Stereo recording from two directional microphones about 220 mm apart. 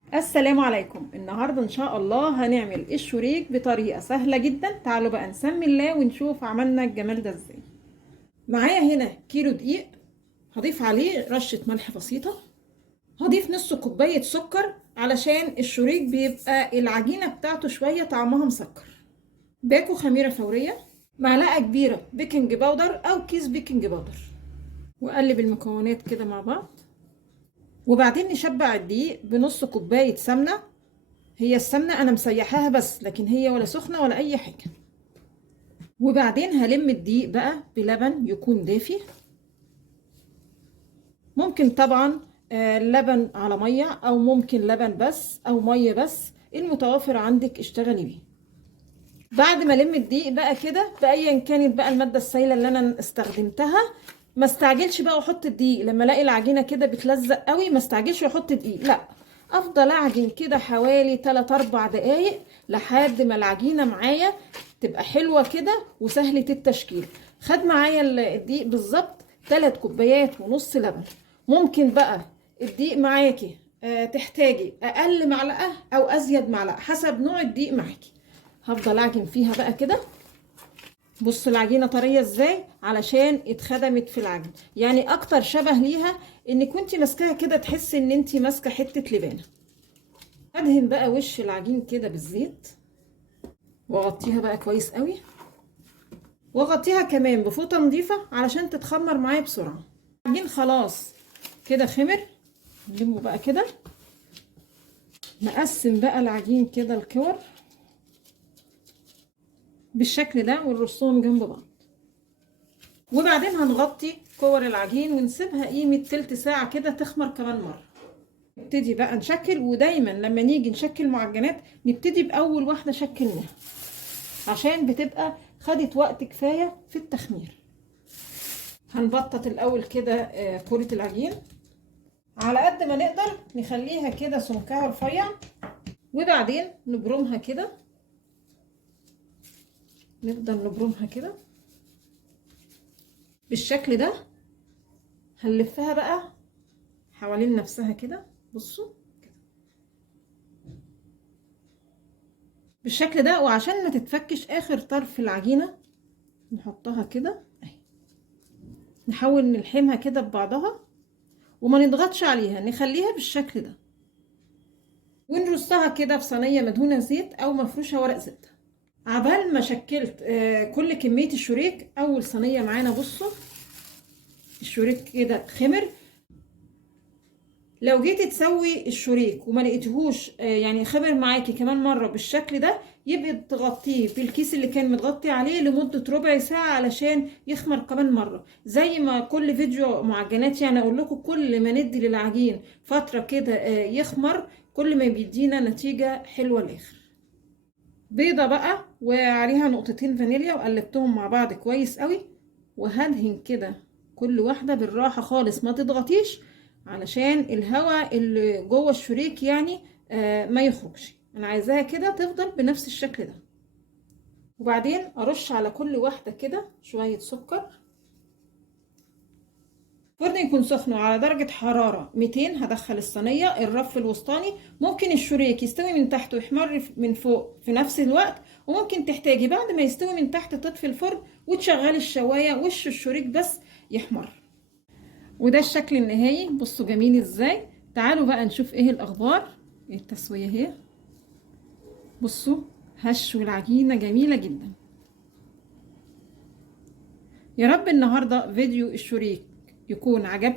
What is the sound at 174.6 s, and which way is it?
Speech, 55° right (ahead or behind).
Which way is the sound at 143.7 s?
40° right (ahead or behind).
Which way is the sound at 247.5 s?
50° right (ahead or behind).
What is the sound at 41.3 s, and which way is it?
A woman's voice, 50° right (ahead or behind).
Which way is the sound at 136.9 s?
35° right (ahead or behind).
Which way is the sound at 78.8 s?
50° right (ahead or behind).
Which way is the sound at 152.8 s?
45° right (ahead or behind).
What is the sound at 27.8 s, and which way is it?
A woman's voice, 50° right (ahead or behind).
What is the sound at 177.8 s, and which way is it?
Speech, 50° right (ahead or behind).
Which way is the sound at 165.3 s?
50° right (ahead or behind).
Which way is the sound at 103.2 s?
45° right (ahead or behind).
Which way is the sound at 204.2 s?
45° right (ahead or behind).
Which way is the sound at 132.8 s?
35° right (ahead or behind).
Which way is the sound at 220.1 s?
50° right (ahead or behind).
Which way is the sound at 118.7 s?
50° right (ahead or behind).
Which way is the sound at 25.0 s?
50° right (ahead or behind).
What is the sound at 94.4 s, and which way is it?
Speech, 50° right (ahead or behind).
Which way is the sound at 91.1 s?
50° right (ahead or behind).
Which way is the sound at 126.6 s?
45° right (ahead or behind).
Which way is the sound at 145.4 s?
45° right (ahead or behind).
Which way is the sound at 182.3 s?
50° right (ahead or behind).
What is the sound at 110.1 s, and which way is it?
Speech, 50° right (ahead or behind).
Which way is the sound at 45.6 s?
50° right (ahead or behind).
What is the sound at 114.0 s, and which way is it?
A woman's voice, 45° right (ahead or behind).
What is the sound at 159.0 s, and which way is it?
Speech, 40° right (ahead or behind).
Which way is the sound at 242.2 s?
50° right (ahead or behind).